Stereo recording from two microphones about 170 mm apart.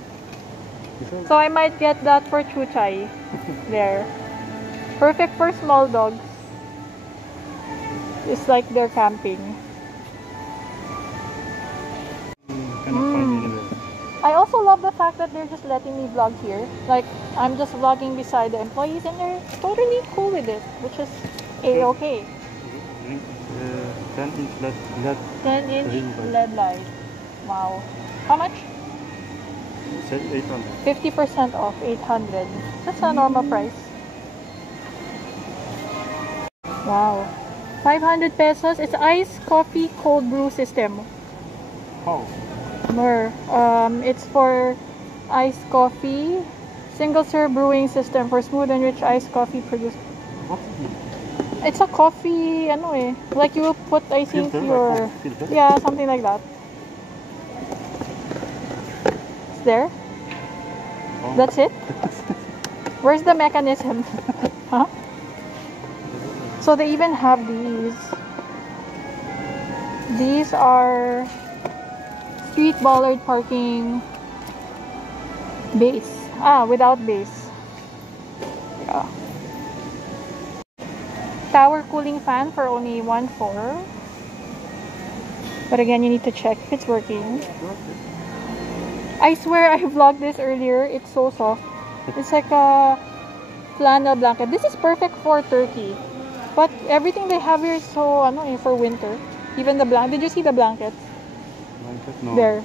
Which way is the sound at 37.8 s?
10° left (ahead or behind).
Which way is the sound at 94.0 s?
20° left (ahead or behind).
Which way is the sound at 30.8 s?
5° right (ahead or behind).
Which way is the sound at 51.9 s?
15° left (ahead or behind).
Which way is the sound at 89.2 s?
5° left (ahead or behind).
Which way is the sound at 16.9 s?
Centre (ahead or behind).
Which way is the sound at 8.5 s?
15° left (ahead or behind).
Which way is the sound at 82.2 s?
Centre (ahead or behind).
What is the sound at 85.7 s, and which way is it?
Speech, centre (ahead or behind).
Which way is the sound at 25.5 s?
50° right (ahead or behind).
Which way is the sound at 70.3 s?
15° left (ahead or behind).